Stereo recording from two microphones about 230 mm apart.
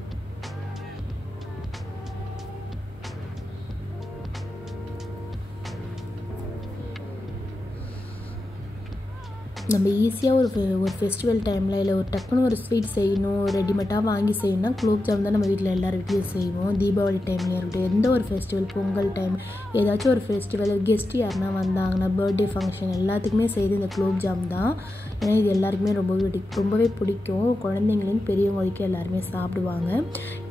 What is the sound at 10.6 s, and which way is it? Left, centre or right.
A woman's voice, centre.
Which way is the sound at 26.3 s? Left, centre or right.
Centre.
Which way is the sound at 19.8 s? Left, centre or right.
Centre.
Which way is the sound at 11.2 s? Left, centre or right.
Centre.